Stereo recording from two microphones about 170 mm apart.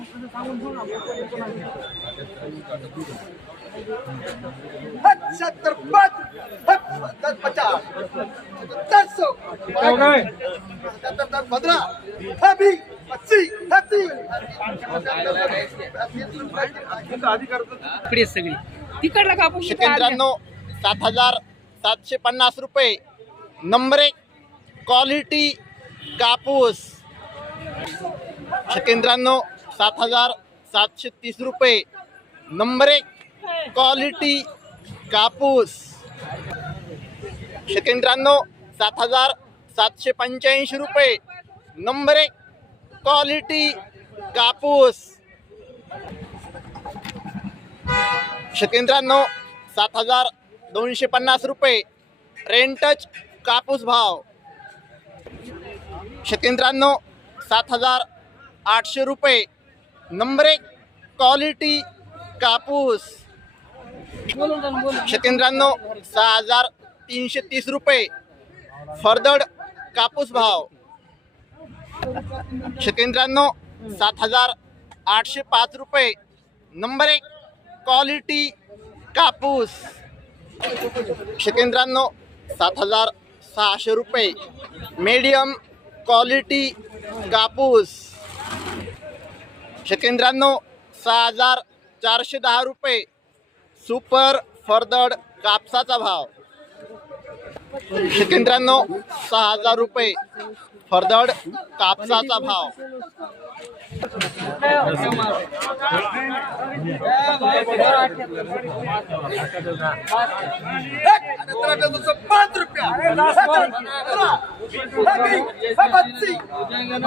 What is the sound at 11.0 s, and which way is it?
A man's voice, 10° right (ahead or behind).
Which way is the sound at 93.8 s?
5° right (ahead or behind).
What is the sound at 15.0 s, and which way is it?
A man's voice, 65° right (ahead or behind).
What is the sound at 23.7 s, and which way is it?
Speech, centre (ahead or behind).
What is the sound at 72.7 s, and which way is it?
Speech, 5° right (ahead or behind).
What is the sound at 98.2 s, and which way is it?
A man's voice, 5° right (ahead or behind).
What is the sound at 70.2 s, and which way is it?
Speech, centre (ahead or behind).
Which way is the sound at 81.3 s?
Centre (ahead or behind).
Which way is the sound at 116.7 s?
40° left (ahead or behind).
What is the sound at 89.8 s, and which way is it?
A man's voice, 5° right (ahead or behind).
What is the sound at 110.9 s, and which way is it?
A man's voice, 5° right (ahead or behind).